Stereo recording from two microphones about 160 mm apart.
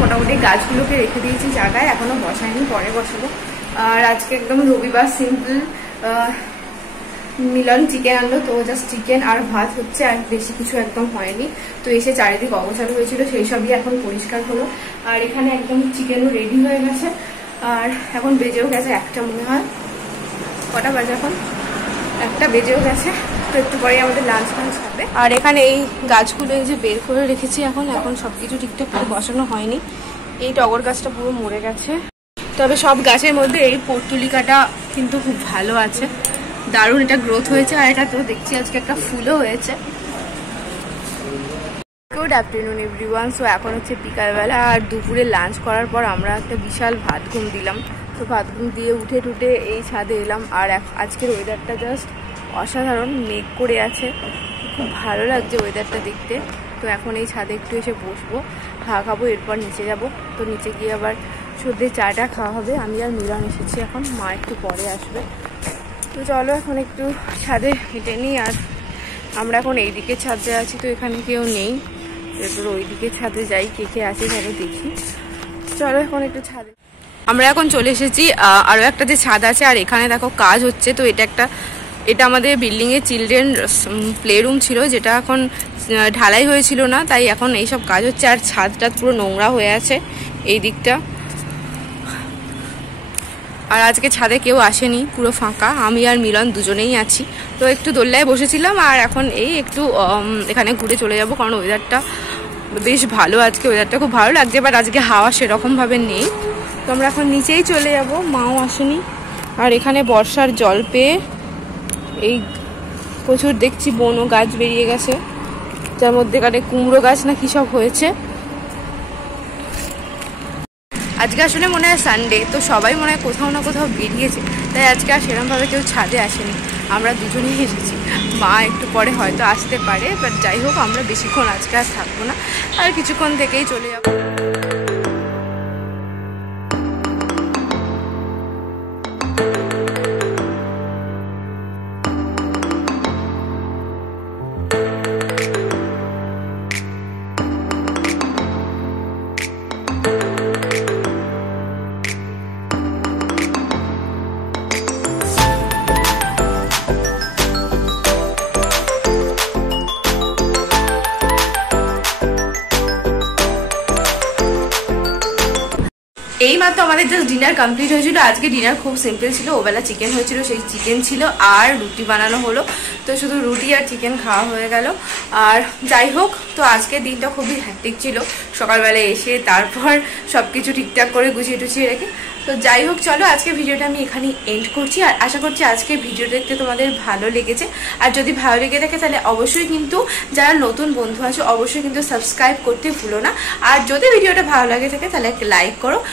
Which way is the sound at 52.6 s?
15° left (ahead or behind).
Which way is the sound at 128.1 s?
10° left (ahead or behind).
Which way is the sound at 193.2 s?
10° left (ahead or behind).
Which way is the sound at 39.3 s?
5° left (ahead or behind).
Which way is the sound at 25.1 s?
5° left (ahead or behind).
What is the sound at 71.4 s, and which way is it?
Speech, 15° left (ahead or behind).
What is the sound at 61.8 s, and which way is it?
Speech, 20° left (ahead or behind).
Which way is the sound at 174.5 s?
5° left (ahead or behind).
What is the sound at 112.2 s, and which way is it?
Speech, 10° left (ahead or behind).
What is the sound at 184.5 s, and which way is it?
A woman's voice, 10° left (ahead or behind).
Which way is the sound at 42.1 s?
20° left (ahead or behind).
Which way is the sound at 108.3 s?
35° left (ahead or behind).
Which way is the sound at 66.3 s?
15° left (ahead or behind).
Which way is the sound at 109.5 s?
5° left (ahead or behind).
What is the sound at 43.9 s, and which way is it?
Speech, 15° left (ahead or behind).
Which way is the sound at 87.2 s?
Centre (ahead or behind).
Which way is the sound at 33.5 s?
10° left (ahead or behind).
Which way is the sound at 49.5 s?
20° left (ahead or behind).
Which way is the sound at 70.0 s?
Centre (ahead or behind).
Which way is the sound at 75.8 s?
15° left (ahead or behind).